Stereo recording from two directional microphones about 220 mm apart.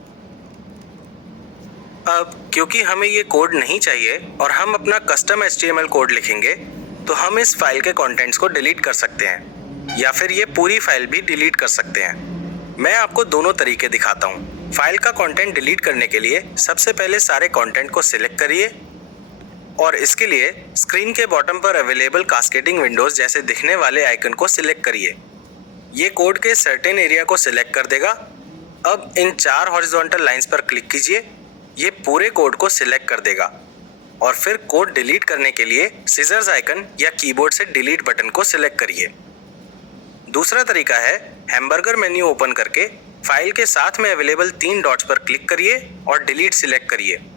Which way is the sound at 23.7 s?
50° left (ahead or behind).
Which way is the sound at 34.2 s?
55° left (ahead or behind).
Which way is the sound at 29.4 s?
50° left (ahead or behind).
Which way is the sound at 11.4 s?
50° left (ahead or behind).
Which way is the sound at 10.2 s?
45° left (ahead or behind).